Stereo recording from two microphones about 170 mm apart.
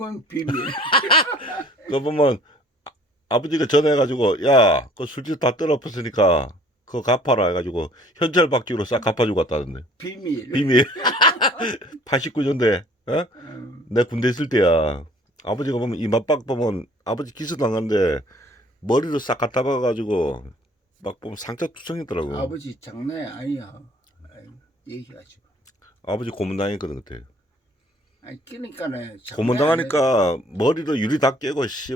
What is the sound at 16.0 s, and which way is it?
Speech, 20° left (ahead or behind).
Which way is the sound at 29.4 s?
35° left (ahead or behind).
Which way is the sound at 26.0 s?
30° left (ahead or behind).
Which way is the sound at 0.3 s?
30° left (ahead or behind).